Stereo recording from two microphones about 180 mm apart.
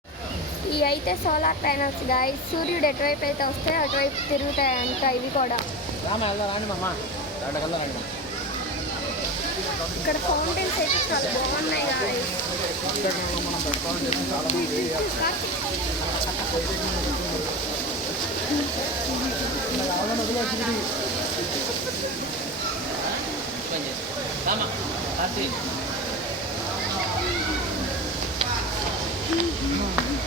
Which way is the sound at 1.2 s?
45° left (ahead or behind).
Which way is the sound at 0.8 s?
60° left (ahead or behind).